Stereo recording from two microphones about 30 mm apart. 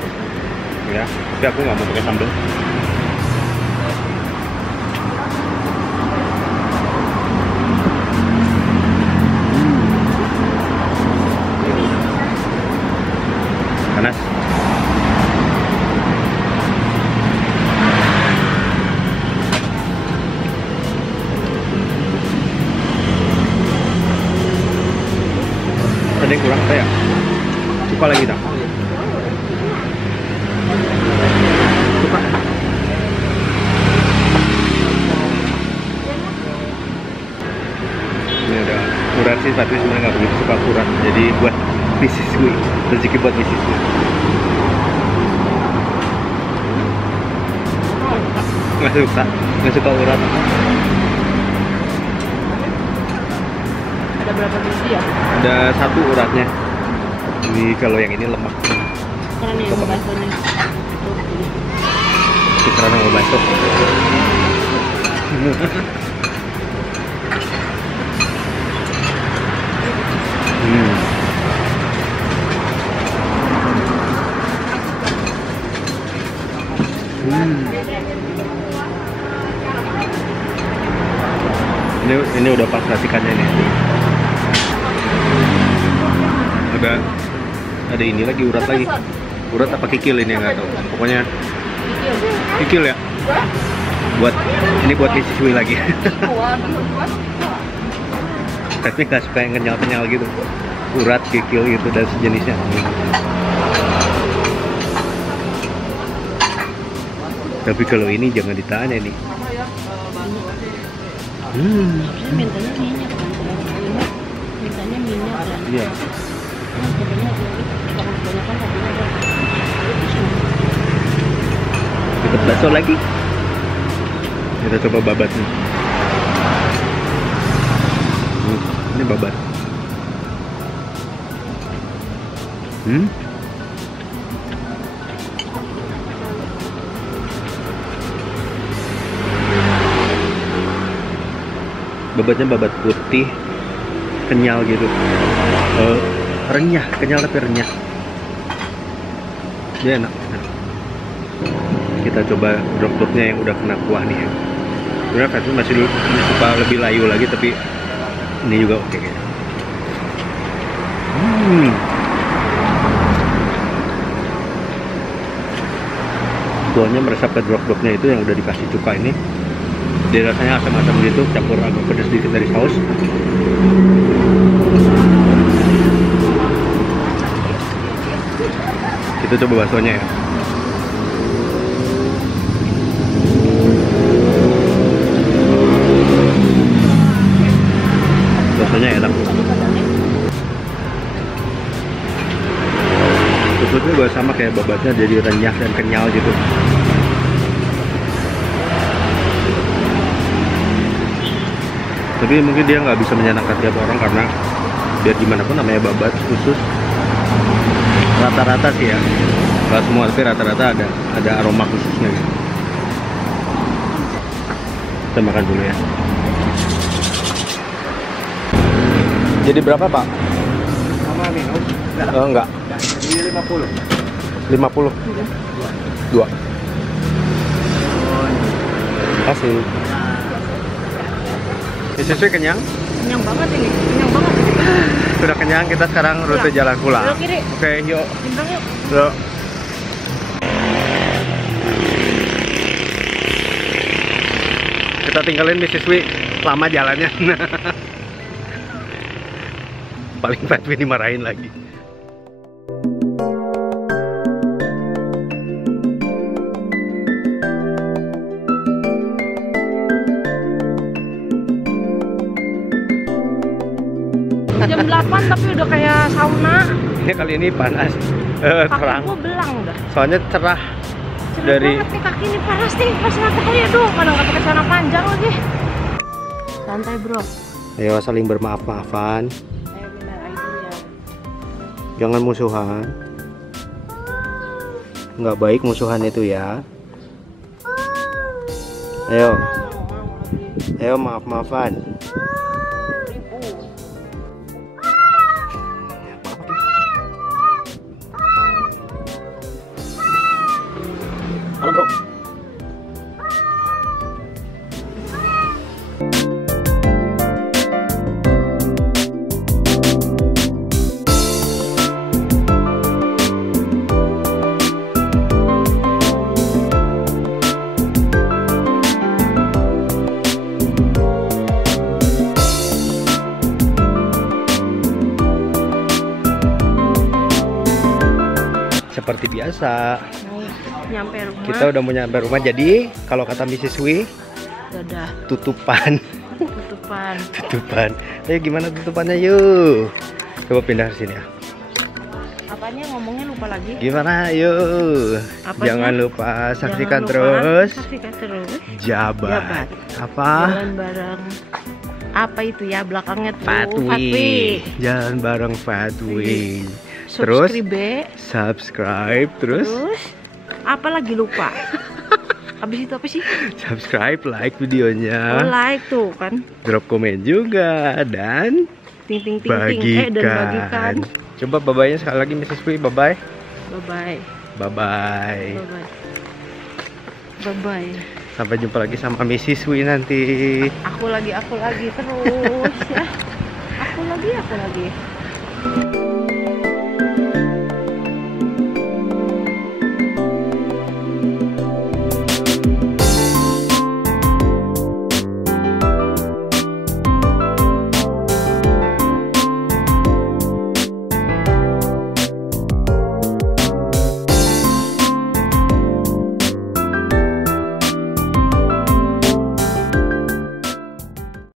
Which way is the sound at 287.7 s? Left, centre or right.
Centre.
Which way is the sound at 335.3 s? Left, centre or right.
Right.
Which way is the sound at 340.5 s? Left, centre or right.
Centre.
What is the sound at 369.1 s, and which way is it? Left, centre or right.
Speech, centre.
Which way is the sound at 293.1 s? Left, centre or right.
Centre.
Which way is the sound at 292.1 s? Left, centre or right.
Centre.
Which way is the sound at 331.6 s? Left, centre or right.
Right.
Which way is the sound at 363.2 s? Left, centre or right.
Centre.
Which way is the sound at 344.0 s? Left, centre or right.
Centre.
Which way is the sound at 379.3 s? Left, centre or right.
Left.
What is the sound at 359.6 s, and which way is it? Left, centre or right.
Speech, left.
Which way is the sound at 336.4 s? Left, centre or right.
Right.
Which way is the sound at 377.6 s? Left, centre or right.
Centre.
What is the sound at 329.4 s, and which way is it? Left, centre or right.
Speech, right.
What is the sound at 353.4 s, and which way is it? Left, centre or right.
Speech, centre.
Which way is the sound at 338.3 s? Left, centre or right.
Right.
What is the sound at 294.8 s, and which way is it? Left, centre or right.
Cat, centre.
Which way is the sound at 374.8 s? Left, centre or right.
Centre.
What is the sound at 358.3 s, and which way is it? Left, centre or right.
Speech, centre.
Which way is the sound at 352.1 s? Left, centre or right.
Right.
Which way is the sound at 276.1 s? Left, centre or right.
Centre.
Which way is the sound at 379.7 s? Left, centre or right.
Centre.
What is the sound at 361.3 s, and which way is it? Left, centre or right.
Snicker, centre.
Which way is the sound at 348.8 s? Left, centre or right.
Centre.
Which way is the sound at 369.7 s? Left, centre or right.
Centre.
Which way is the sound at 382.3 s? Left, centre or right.
Centre.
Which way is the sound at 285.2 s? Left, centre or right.
Centre.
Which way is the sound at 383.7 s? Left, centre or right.
Centre.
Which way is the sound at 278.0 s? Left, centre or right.
Centre.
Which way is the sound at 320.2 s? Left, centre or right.
Centre.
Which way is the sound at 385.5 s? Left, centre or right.
Right.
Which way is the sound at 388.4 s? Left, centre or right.
Centre.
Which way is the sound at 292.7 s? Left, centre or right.
Centre.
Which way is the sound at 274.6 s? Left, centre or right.
Left.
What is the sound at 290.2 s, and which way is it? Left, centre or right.
Speech, centre.